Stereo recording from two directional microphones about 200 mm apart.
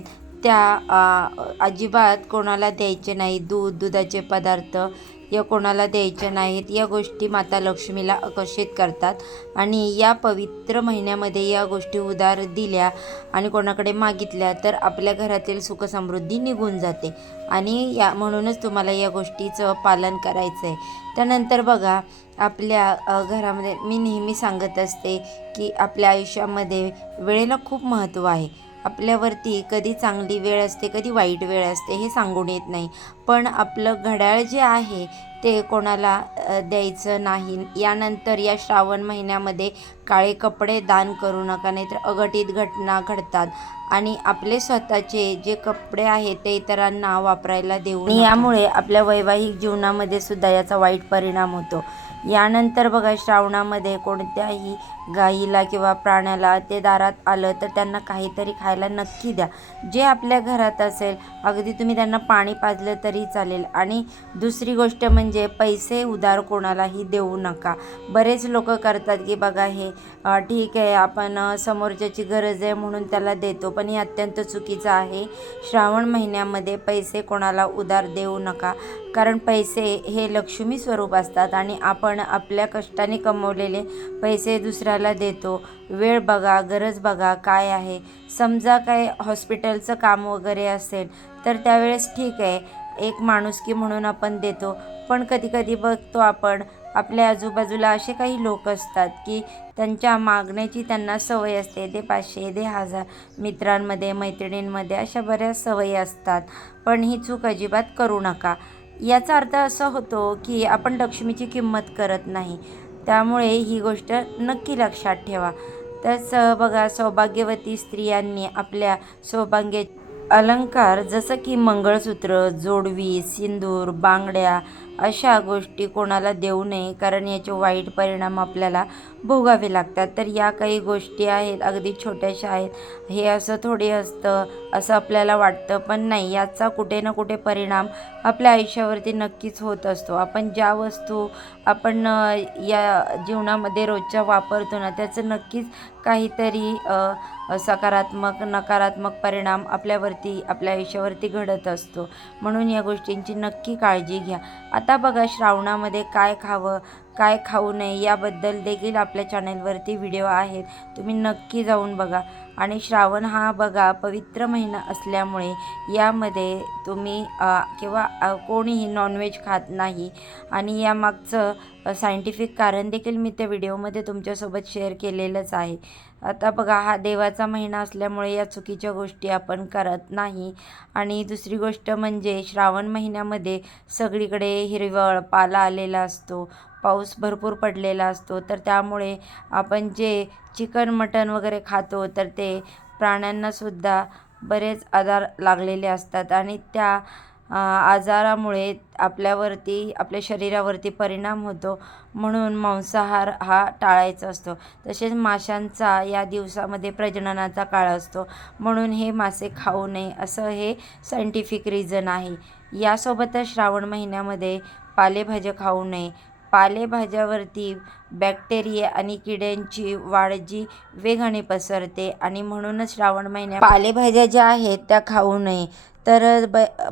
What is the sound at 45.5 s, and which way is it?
A woman's voice, 20° right (ahead or behind).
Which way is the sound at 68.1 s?
10° right (ahead or behind).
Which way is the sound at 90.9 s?
10° right (ahead or behind).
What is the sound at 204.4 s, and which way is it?
A woman's voice, centre (ahead or behind).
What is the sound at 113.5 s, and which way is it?
A woman's voice, 10° right (ahead or behind).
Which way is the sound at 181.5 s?
Centre (ahead or behind).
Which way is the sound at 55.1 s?
15° right (ahead or behind).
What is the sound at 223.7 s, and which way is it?
A woman's voice, 30° right (ahead or behind).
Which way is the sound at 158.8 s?
5° right (ahead or behind).